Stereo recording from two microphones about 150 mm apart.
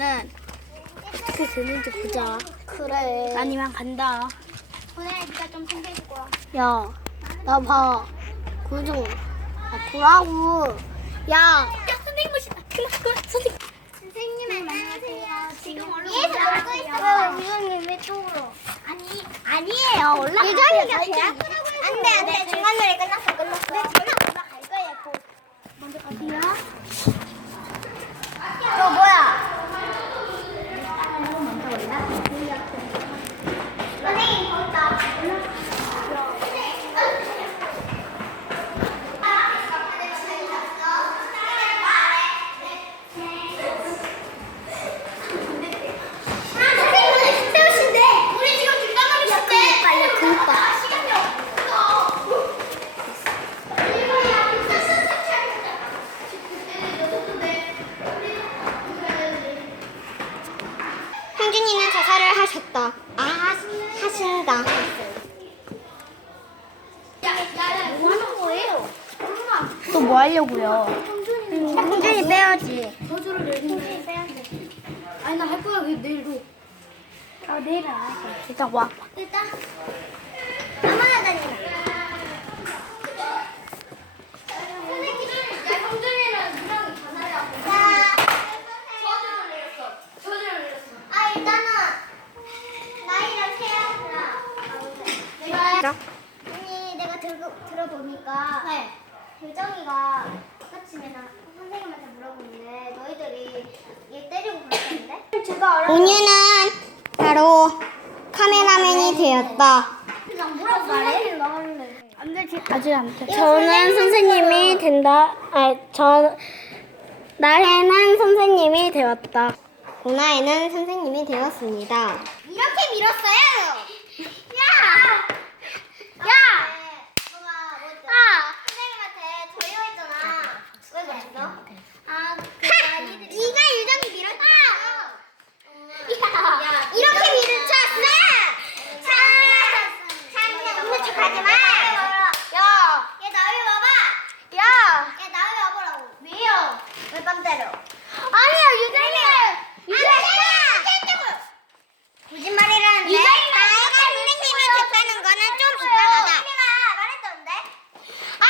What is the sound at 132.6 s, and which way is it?
Giggle, 55° right (ahead or behind).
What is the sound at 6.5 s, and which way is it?
Speech, 10° right (ahead or behind).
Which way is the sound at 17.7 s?
55° left (ahead or behind).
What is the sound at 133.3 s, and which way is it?
Children playing, 50° right (ahead or behind).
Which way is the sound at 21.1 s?
55° left (ahead or behind).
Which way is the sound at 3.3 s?
15° right (ahead or behind).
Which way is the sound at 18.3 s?
30° left (ahead or behind).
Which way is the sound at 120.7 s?
20° left (ahead or behind).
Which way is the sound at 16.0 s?
5° right (ahead or behind).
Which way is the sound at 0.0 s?
60° left (ahead or behind).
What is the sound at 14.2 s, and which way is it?
Children playing, 70° left (ahead or behind).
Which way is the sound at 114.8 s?
5° left (ahead or behind).